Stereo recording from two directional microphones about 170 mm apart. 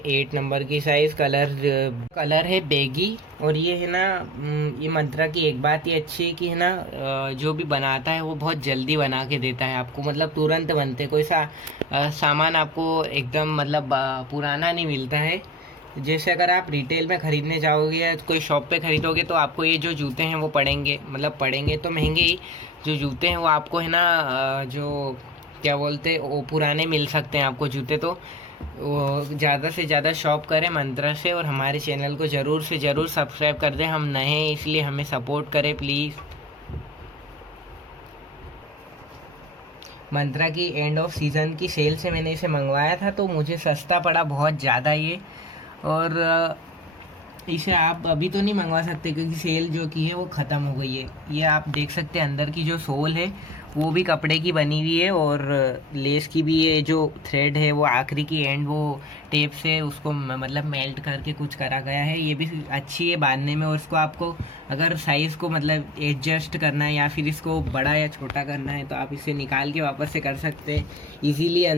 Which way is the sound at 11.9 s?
40° right (ahead or behind).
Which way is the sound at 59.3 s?
30° right (ahead or behind).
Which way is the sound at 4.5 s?
80° right.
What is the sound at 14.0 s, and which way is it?
Mantra, 20° right (ahead or behind).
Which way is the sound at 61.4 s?
45° right (ahead or behind).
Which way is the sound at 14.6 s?
35° right (ahead or behind).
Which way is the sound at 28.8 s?
55° right (ahead or behind).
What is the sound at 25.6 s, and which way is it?
A man's voice, 55° right (ahead or behind).